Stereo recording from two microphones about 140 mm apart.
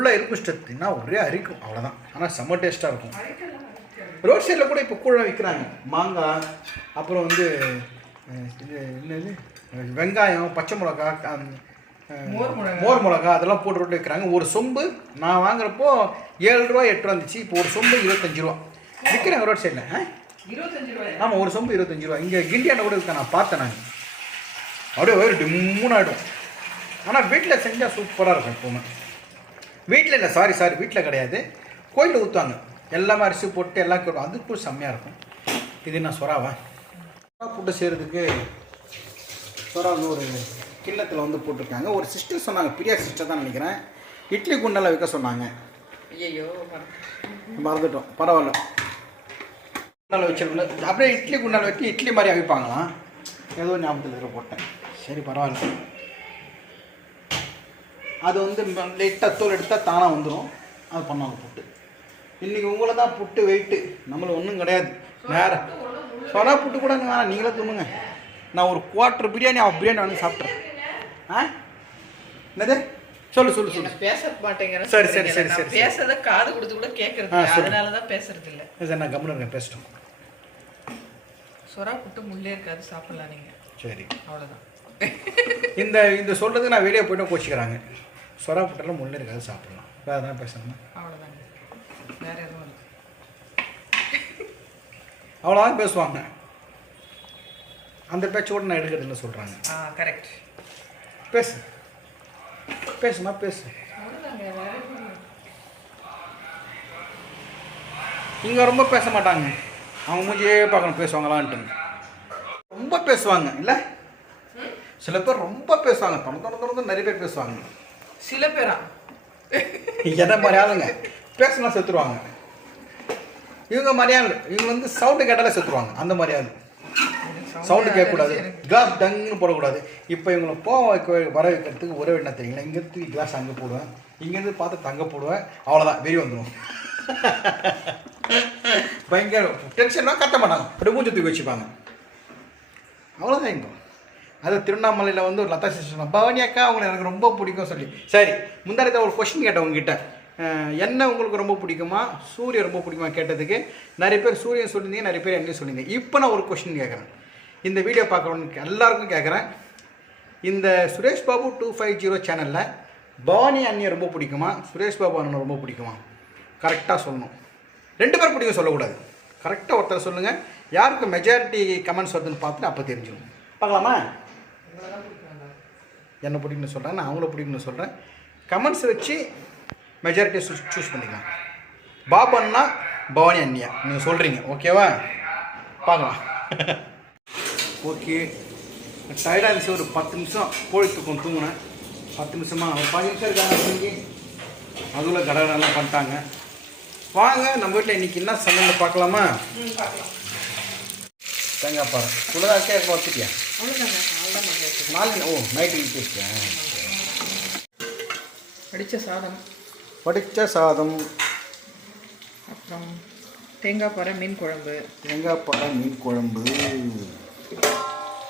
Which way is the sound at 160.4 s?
5° left (ahead or behind).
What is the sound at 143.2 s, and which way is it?
A man's voice, centre (ahead or behind).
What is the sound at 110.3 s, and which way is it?
Speech, 5° left (ahead or behind).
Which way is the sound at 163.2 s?
15° left (ahead or behind).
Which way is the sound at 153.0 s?
Centre (ahead or behind).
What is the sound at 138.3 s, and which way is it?
Speech, 15° right (ahead or behind).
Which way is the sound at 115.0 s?
Centre (ahead or behind).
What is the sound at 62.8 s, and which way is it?
A man's voice, 15° left (ahead or behind).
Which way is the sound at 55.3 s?
5° right (ahead or behind).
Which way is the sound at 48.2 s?
15° right (ahead or behind).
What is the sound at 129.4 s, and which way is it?
Speech, centre (ahead or behind).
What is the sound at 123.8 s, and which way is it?
Speech, 10° left (ahead or behind).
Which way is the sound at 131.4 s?
Centre (ahead or behind).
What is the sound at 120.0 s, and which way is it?
Speech, centre (ahead or behind).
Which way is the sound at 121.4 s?
15° left (ahead or behind).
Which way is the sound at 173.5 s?
15° left (ahead or behind).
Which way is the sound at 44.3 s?
5° right (ahead or behind).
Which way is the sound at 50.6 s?
Centre (ahead or behind).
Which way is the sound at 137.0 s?
5° left (ahead or behind).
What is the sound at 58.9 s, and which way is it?
Speech, centre (ahead or behind).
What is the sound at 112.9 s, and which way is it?
Speech, 5° left (ahead or behind).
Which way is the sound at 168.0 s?
5° left (ahead or behind).